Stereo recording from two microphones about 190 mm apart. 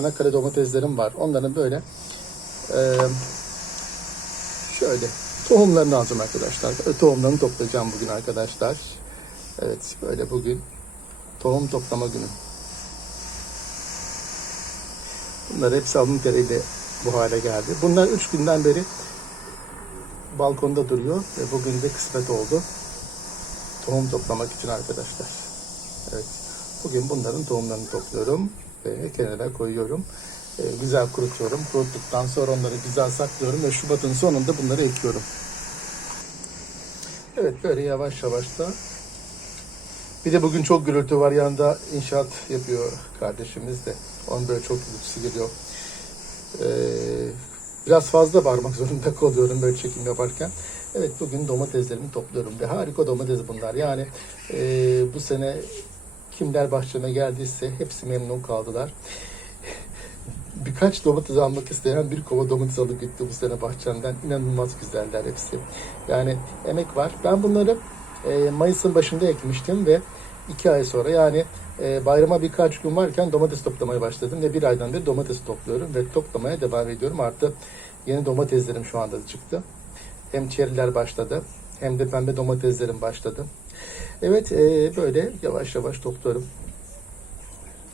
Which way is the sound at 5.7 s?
20° right (ahead or behind).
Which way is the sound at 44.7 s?
10° left (ahead or behind).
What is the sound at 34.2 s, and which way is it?
Speech, 20° right (ahead or behind).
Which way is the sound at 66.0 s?
5° right (ahead or behind).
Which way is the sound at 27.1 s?
10° right (ahead or behind).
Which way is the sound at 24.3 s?
10° right (ahead or behind).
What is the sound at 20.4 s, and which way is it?
Speech, 15° right (ahead or behind).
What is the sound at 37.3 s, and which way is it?
Speech, 5° right (ahead or behind).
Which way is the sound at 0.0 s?
20° right (ahead or behind).